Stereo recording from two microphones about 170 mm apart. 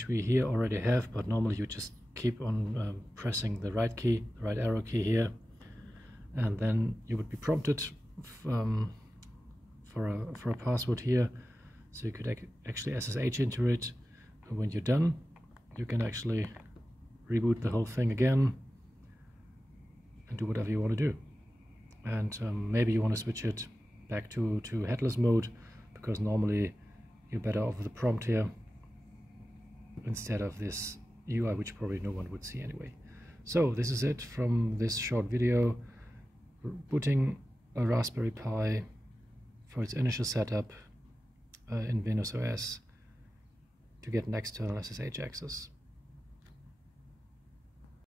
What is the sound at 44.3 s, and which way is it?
Speech, 20° right (ahead or behind).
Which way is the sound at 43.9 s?
20° right (ahead or behind).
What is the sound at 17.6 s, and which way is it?
Speech, 15° right (ahead or behind).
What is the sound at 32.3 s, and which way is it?
Speech, 15° right (ahead or behind).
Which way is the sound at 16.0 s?
15° right (ahead or behind).